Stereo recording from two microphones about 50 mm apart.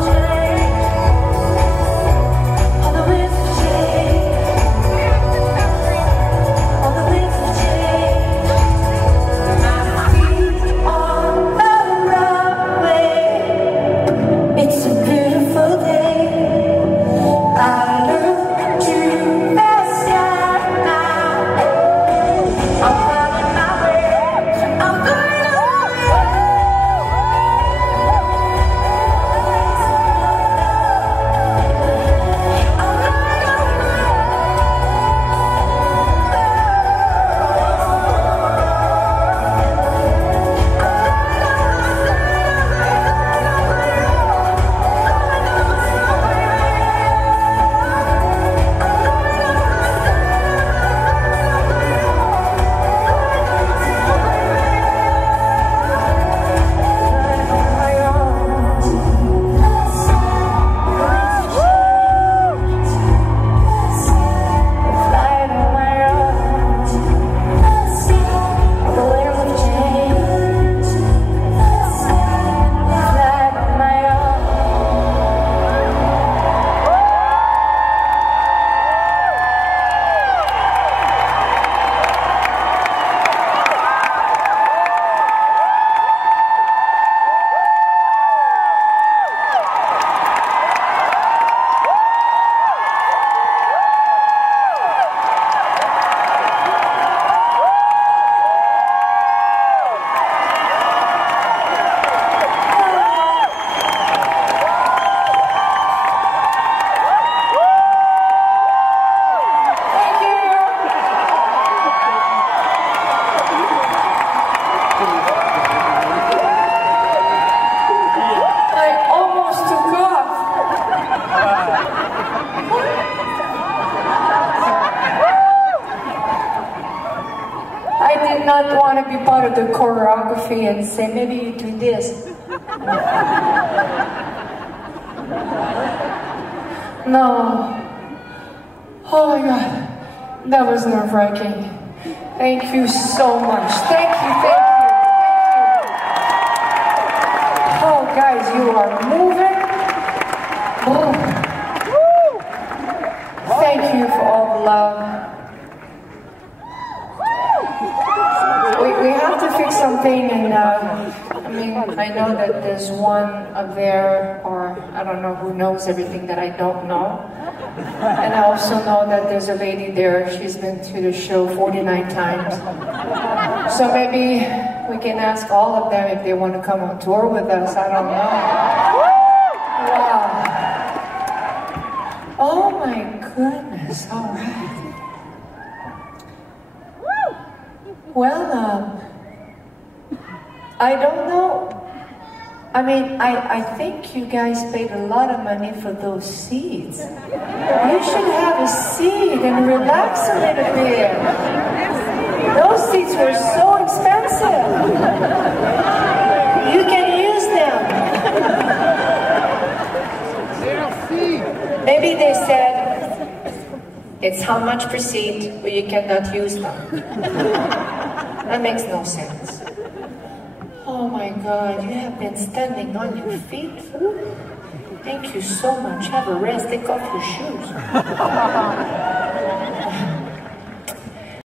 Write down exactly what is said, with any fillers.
Not want to be part of the choreography and say, maybe you do this. No. Oh my God. That was nerve-wracking. Thank you so much. Thank you, thank you, thank you. Oh, guys, you are moving. Oh. Thank you for all the love. We, we have to fix something, and uh, I mean, I know that there's one up there, or I don't know who knows everything that I don't know. And I also know that there's a lady there, she's been to the show forty-nine times. So maybe we can ask all of them if they want to come on tour with us, I don't know. Wow. Oh my goodness, all right. Well, um, I don't know. I mean, I, I think you guys paid a lot of money for those seats. You should have a seat and relax a little bit. Those seats were so expensive. You can use them. Maybe they said, it's how much per seat, but you cannot use them. That makes no sense. Oh my God, you have been standing on your feet. Thank you so much. Have a rest. Take off your shoes.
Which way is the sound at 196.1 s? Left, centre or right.
Right.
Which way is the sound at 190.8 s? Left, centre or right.
Centre.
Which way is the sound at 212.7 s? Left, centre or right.
Centre.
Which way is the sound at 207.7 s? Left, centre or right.
Left.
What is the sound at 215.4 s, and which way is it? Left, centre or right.
A woman's voice, left.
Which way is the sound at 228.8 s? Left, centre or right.
Centre.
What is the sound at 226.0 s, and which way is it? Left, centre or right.
A woman's voice, left.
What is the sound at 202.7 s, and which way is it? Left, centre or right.
A woman's voice, left.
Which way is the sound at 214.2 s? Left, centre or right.
Left.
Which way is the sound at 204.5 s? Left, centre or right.
Centre.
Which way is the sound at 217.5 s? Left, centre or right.
Left.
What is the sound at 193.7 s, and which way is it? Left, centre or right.
Speech, centre.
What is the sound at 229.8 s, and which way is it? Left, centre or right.
Music, left.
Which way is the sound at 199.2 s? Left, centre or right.
Left.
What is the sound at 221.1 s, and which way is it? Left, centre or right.
Speech, left.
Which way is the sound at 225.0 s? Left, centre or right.
Left.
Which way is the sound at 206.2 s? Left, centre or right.
Left.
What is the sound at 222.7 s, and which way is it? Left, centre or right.
A woman's voice, centre.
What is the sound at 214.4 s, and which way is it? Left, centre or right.
Speech, left.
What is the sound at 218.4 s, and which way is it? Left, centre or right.
A woman's voice, left.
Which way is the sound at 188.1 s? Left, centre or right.
Right.